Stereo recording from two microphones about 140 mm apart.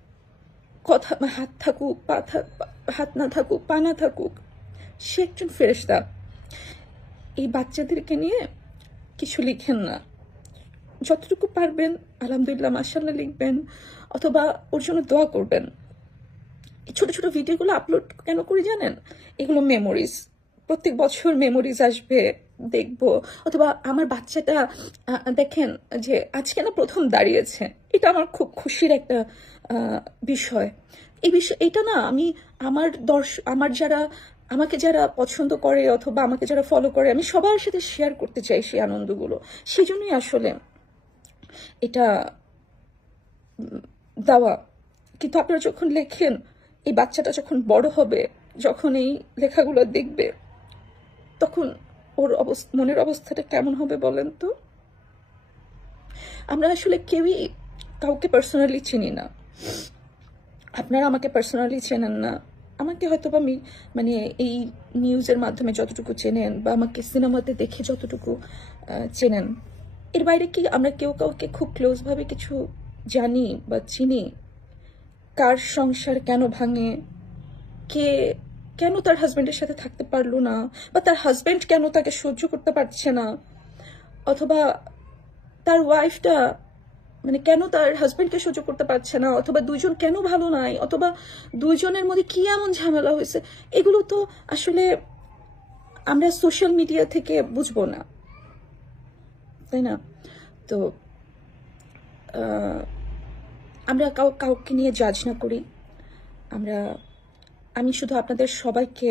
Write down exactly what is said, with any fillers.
কথা হাত থাকুক, পা হাত না থাকুক, পা না থাকুক, সে একজন ফেরেশতা। এই বাচ্চাদেরকে নিয়ে কিছু লিখেন না, যতটুকু পারবেন আলহামদুলিল্লাহ মাশাআল্লাহ লিখবেন, অথবা ওর জন্য দোয়া করবেন। এই ছোট ছোট ভিডিওগুলো আপলোড কেন করি জানেন? এগুলো মেমোরিজ, প্রত্যেক বছর মেমোরিজ আসবে, দেখবো। অথবা আমার বাচ্চাটা দেখেন যে আজকে না প্রথম দাঁড়িয়েছে, এটা আমার খুব খুশির একটা বিষয়। এই বিষয় এটা না আমি আমার দর্শক, আমার যারা আমাকে যারা পছন্দ করে অথবা আমাকে যারা ফলো করে, আমি সবার সাথে শেয়ার করতে চাই সেই আনন্দগুলো। সেই জন্যই আসলে এটা দেওয়া। কিন্তু আপনারা যখন লেখেন, এই বাচ্চাটা যখন বড় হবে, যখন এই লেখাগুলো দেখবে, তখন ওর অবস্থা, মনের অবস্থাটা কেমন হবে বলেন তো? আমরা আসলে কেউই কাউকে পার্সোনালি চিনি না। আপনারা আমাকে পার্সোনালি চেনেন না, আমাকে হয়তো বা আমি মানে এই নিউজের মাধ্যমে যতটুকু চেনেন বা আমাকে সিনেমাতে দেখে যতটুকু চেনেন, এর বাইরে কি আমরা কেউ কাউকে খুব ক্লোজভাবে কিছু জানি বা চিনি? কার সংসার কেন ভাঙে, কে কেন তার হাজব্যান্ডের সাথে থাকতে পারলো না, বা তার হাজব্যান্ড কেন তাকে সহ্য করতে পারছে না, অথবা তার ওয়াইফটা মানে কেন তার হাজব্যান্ডকে সহ্য করতে পারছে না, অথবা দুইজন কেন ভালো নাই, অথবা দুইজনের মধ্যে কি এমন ঝামেলা হয়েছে, এগুলো তো আসলে আমরা সোশ্যাল মিডিয়া থেকে বুঝবো না, তাই না? তো আমরা কাউ কাউকে নিয়ে জাজ না করি। আমরা আমি শুধু আপনাদের সবাইকে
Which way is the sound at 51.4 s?
30° right (ahead or behind).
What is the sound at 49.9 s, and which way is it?
Speech, 45° left (ahead or behind).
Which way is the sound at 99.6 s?
25° right (ahead or behind).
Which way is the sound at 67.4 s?
60° left (ahead or behind).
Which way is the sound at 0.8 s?
25° right (ahead or behind).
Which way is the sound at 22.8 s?
25° right (ahead or behind).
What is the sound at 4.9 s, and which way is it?
Speech, 25° right (ahead or behind).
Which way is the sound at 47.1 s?
Centre (ahead or behind).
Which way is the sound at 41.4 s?
25° right (ahead or behind).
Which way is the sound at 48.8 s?
25° right (ahead or behind).